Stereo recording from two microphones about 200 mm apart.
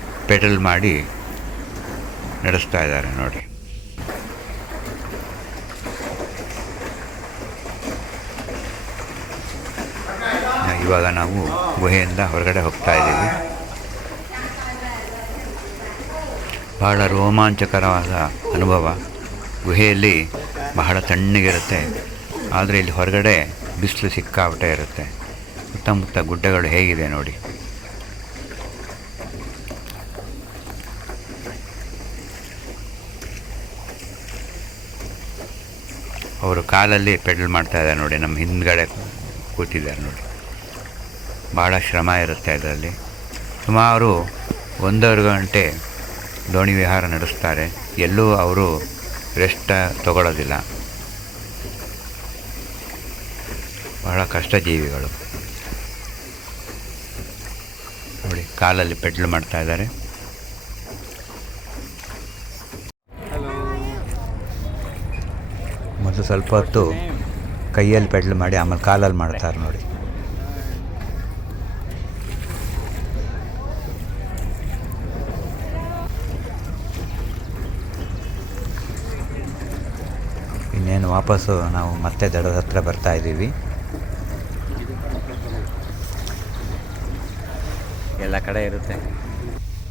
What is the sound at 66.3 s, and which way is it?
Speech, 5° right (ahead or behind).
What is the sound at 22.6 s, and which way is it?
Speech, 5° left (ahead or behind).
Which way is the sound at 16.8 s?
5° left (ahead or behind).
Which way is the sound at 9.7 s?
Centre (ahead or behind).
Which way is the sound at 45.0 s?
5° left (ahead or behind).